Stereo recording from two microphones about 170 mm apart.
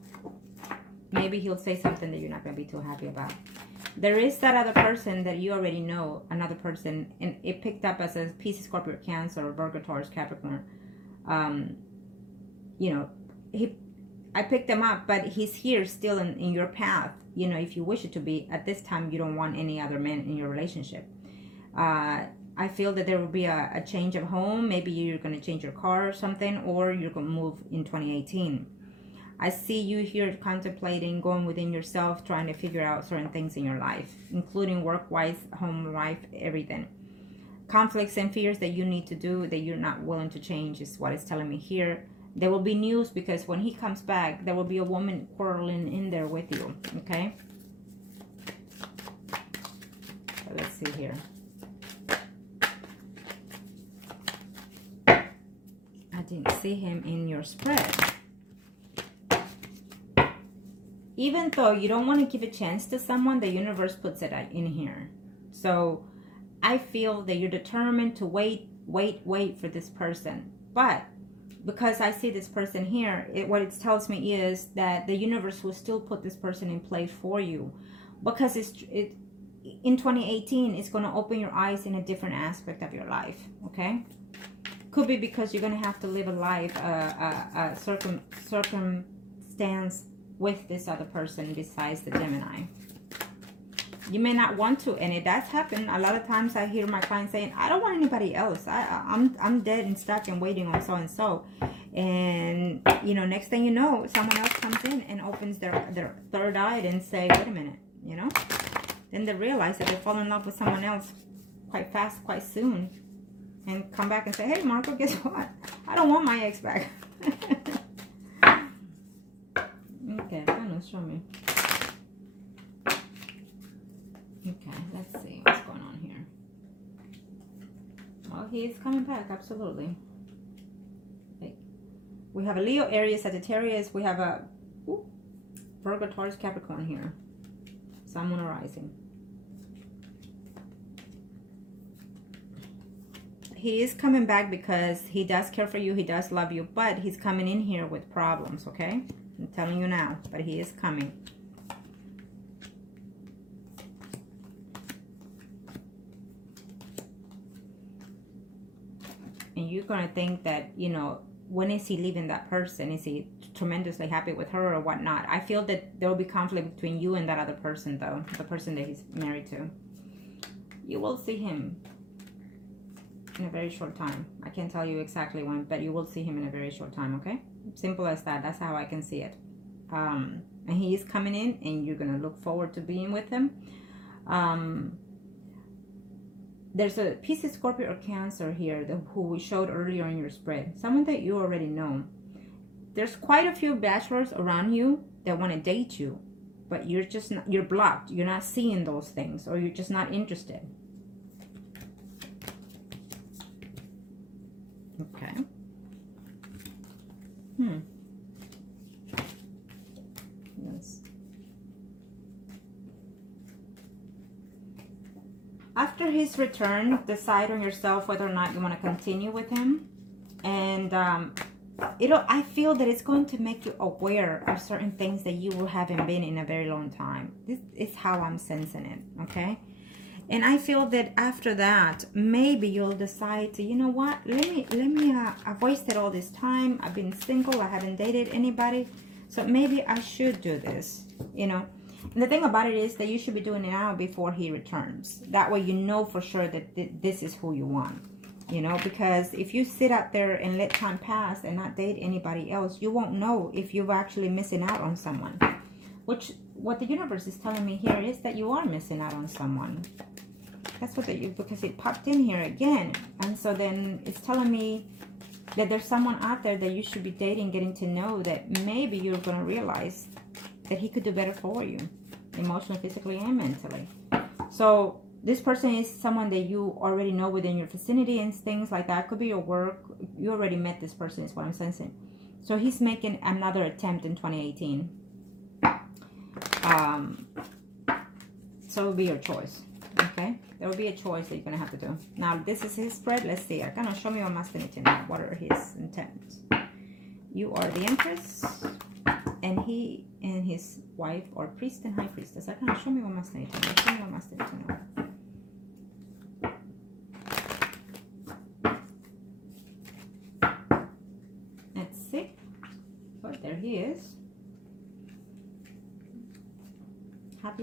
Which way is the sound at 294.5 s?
40° right (ahead or behind).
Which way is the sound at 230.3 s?
55° right (ahead or behind).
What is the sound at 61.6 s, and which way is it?
A woman's voice, 35° right (ahead or behind).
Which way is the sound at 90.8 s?
35° right (ahead or behind).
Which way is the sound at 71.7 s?
35° right (ahead or behind).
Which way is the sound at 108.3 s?
10° right (ahead or behind).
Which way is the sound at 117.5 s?
40° right (ahead or behind).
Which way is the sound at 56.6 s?
50° right (ahead or behind).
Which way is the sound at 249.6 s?
40° right (ahead or behind).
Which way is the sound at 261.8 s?
35° right (ahead or behind).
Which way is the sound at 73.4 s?
50° right (ahead or behind).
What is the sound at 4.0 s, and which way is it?
A woman's voice, 40° right (ahead or behind).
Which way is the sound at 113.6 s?
40° right (ahead or behind).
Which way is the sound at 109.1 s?
50° right (ahead or behind).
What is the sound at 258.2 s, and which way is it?
Speech, 30° right (ahead or behind).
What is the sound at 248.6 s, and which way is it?
Speech, 40° right (ahead or behind).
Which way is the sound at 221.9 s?
35° right (ahead or behind).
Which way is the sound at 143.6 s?
45° right (ahead or behind).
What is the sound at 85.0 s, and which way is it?
A woman's voice, 35° right (ahead or behind).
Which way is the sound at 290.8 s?
35° right (ahead or behind).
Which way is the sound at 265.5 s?
30° right (ahead or behind).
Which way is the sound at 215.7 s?
30° right (ahead or behind).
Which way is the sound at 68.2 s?
40° right (ahead or behind).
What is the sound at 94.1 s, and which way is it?
Speech, 40° right (ahead or behind).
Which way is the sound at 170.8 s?
30° right (ahead or behind).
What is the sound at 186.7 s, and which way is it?
Speech, 35° right (ahead or behind).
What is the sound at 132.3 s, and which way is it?
Speech, 35° right (ahead or behind).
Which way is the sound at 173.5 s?
30° right (ahead or behind).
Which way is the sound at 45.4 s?
40° right (ahead or behind).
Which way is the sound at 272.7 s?
30° right (ahead or behind).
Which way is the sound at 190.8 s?
35° right (ahead or behind).